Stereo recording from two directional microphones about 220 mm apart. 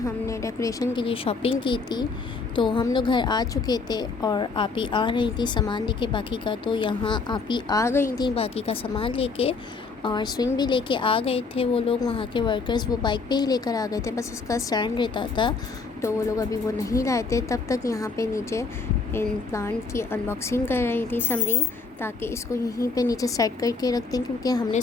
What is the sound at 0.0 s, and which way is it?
A woman's voice, 15° left (ahead or behind).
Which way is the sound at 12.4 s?
20° left (ahead or behind).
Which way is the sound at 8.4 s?
25° left (ahead or behind).